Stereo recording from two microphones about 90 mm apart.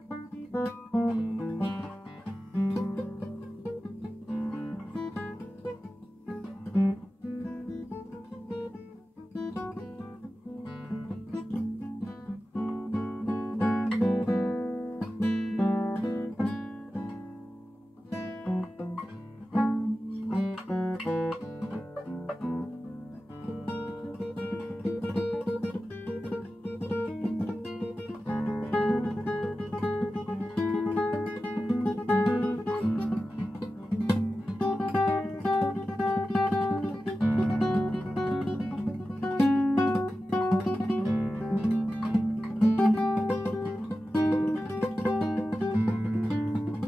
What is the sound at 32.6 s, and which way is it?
Music, 20° left (ahead or behind).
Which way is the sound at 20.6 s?
20° left (ahead or behind).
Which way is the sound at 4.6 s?
5° left (ahead or behind).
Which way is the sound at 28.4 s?
15° left (ahead or behind).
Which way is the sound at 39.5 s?
Centre (ahead or behind).